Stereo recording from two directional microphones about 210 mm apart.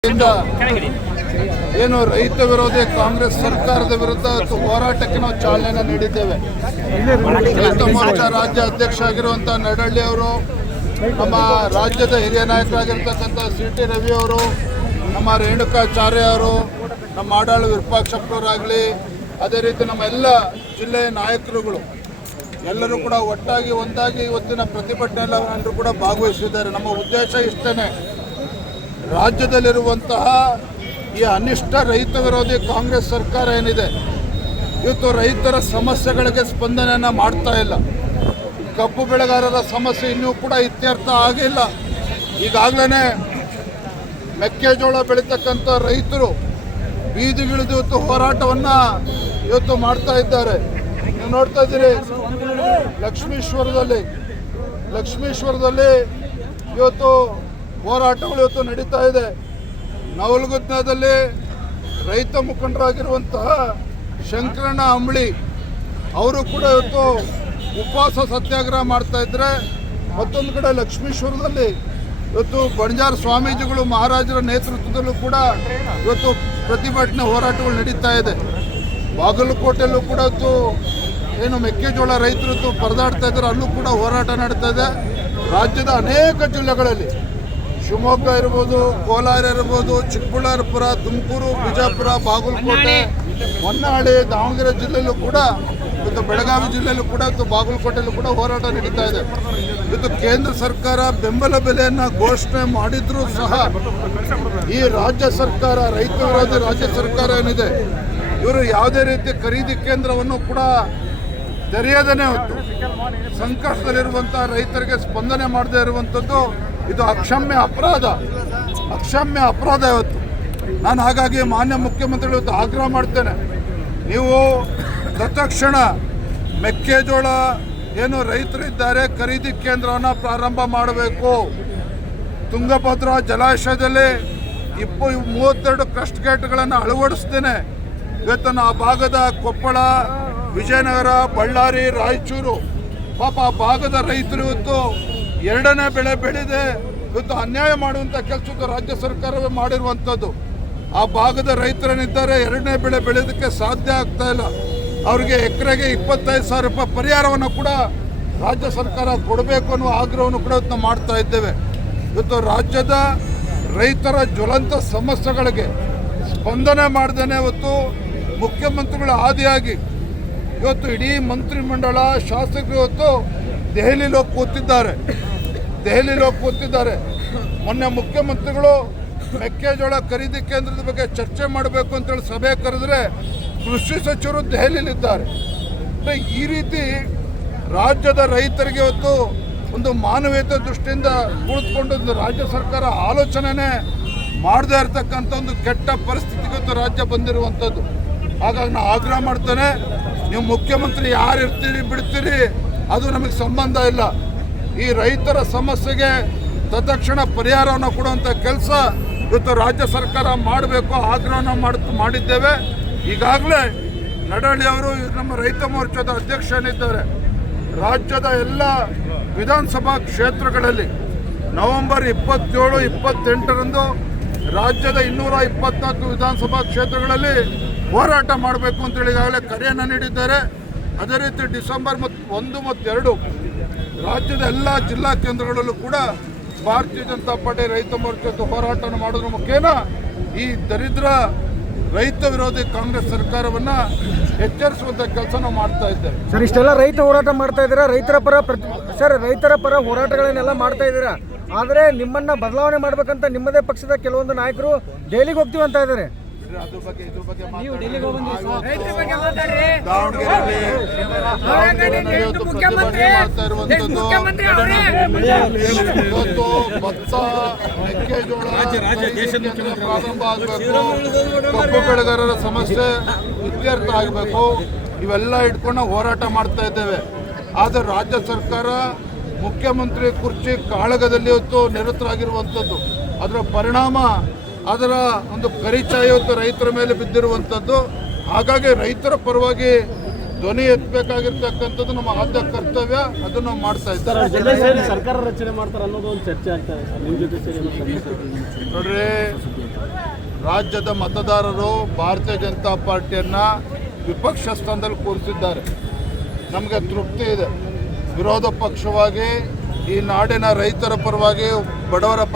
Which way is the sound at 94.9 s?
Centre (ahead or behind).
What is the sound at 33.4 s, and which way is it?
A man's voice, 25° left (ahead or behind).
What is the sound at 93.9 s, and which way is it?
A man's voice, 20° left (ahead or behind).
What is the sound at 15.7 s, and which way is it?
Speech, 10° left (ahead or behind).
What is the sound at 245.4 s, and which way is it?
A man's voice, 10° right (ahead or behind).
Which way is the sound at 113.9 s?
Centre (ahead or behind).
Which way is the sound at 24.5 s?
10° left (ahead or behind).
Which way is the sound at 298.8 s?
5° left (ahead or behind).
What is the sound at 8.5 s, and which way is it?
Speech, 20° left (ahead or behind).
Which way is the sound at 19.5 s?
5° left (ahead or behind).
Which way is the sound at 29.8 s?
10° left (ahead or behind).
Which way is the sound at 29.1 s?
25° left (ahead or behind).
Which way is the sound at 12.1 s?
20° left (ahead or behind).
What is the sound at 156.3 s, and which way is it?
Speech, centre (ahead or behind).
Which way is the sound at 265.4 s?
40° left (ahead or behind).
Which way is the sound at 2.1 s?
25° left (ahead or behind).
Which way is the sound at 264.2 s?
55° left (ahead or behind).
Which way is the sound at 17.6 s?
10° left (ahead or behind).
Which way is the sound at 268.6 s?
35° left (ahead or behind).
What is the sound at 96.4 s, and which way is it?
A man's voice, 25° left (ahead or behind).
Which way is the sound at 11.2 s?
20° left (ahead or behind).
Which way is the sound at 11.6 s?
Centre (ahead or behind).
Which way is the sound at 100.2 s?
20° left (ahead or behind).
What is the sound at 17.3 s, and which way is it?
Speech, 30° left (ahead or behind).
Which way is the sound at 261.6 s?
50° left (ahead or behind).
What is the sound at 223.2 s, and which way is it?
Speech, 15° right (ahead or behind).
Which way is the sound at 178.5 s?
Centre (ahead or behind).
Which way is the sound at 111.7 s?
5° right (ahead or behind).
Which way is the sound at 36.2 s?
25° left (ahead or behind).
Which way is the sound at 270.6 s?
50° left (ahead or behind).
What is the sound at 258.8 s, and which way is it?
Speech, 55° left (ahead or behind).